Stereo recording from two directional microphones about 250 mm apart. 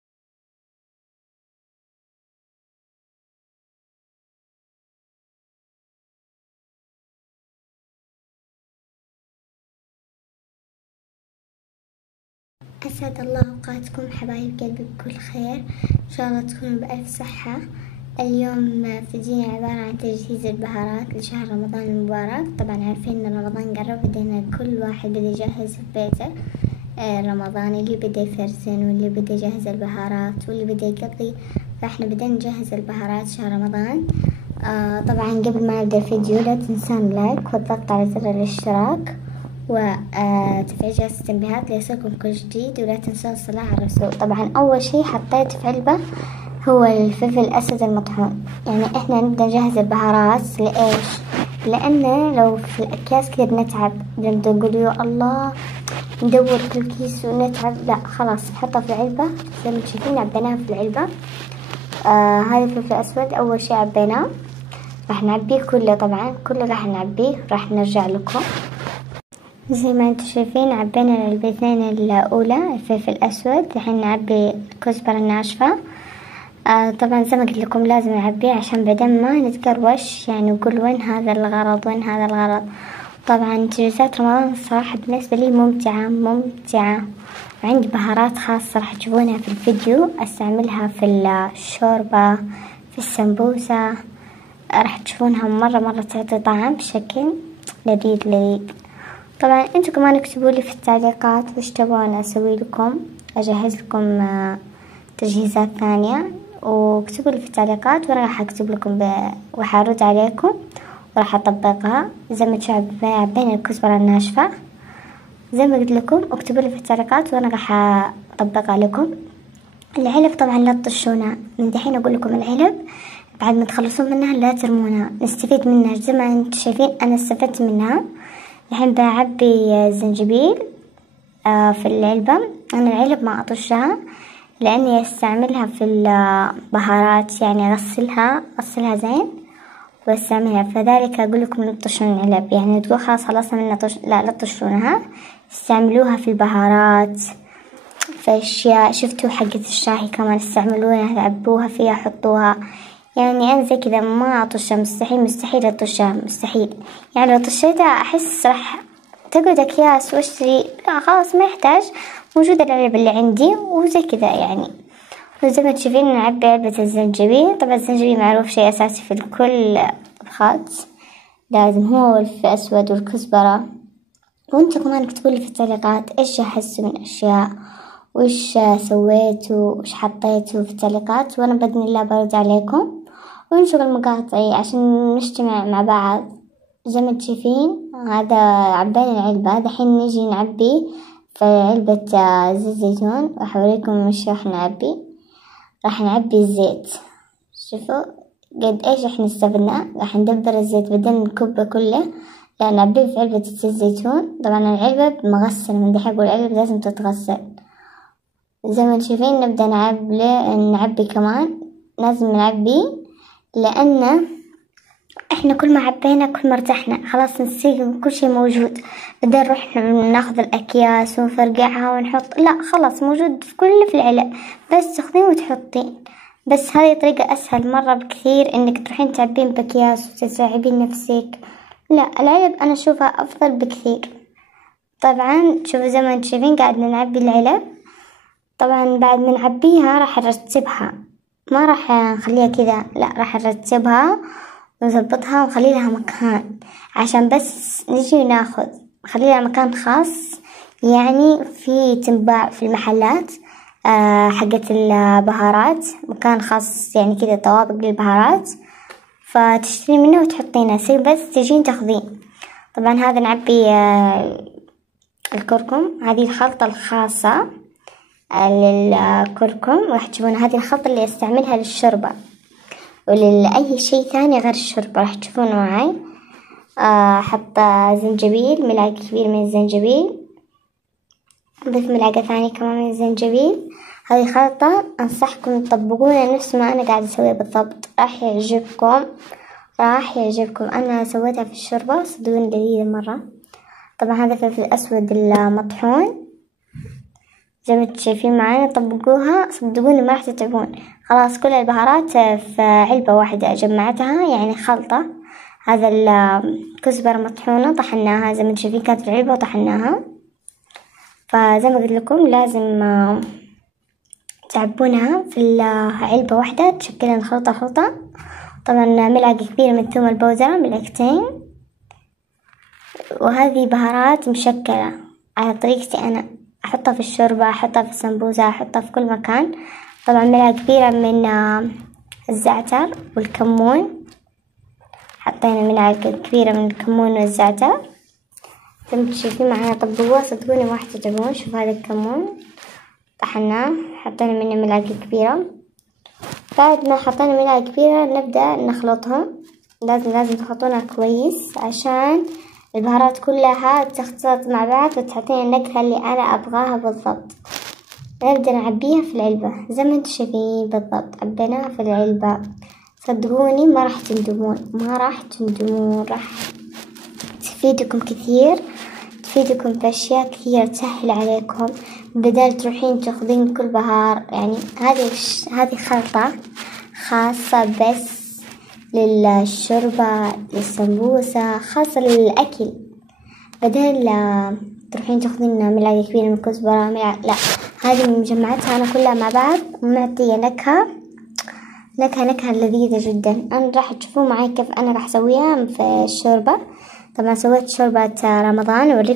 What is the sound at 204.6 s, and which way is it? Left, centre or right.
A woman's voice, centre.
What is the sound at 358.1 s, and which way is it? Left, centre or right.
A woman's voice, centre.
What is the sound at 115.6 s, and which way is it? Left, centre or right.
Speech, centre.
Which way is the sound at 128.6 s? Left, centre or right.
Centre.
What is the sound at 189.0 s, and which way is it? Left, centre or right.
A woman's voice, centre.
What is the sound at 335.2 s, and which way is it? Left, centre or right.
A child's voice, centre.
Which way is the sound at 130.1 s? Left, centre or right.
Right.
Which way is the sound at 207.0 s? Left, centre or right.
Centre.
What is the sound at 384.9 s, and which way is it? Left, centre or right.
A woman's voice, centre.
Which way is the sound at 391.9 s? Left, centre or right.
Centre.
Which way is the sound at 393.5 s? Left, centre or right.
Centre.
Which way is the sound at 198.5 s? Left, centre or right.
Centre.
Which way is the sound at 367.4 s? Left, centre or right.
Centre.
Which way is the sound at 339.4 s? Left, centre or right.
Centre.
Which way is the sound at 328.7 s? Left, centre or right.
Centre.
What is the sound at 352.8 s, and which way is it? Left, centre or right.
Speech, centre.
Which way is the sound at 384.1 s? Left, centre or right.
Centre.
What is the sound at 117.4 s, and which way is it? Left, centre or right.
A woman's voice, centre.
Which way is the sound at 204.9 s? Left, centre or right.
Centre.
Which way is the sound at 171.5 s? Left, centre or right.
Right.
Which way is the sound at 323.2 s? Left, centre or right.
Centre.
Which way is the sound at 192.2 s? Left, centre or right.
Centre.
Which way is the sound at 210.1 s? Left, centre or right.
Centre.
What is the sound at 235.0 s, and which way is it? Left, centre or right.
A child's voice, centre.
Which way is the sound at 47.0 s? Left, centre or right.
Centre.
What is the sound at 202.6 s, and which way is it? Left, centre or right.
A woman's voice, centre.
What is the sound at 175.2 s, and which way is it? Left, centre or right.
Speech, right.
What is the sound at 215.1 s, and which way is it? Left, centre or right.
A woman's voice, centre.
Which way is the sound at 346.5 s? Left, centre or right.
Centre.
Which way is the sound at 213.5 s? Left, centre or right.
Centre.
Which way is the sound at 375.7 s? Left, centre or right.
Centre.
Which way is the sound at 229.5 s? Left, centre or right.
Right.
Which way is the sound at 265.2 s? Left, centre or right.
Centre.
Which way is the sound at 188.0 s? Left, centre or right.
Centre.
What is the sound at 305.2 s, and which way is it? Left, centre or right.
A woman's voice, centre.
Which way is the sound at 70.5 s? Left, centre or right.
Centre.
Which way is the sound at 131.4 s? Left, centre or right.
Centre.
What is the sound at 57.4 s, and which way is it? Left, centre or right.
A woman's voice, centre.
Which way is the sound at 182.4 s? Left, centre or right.
Centre.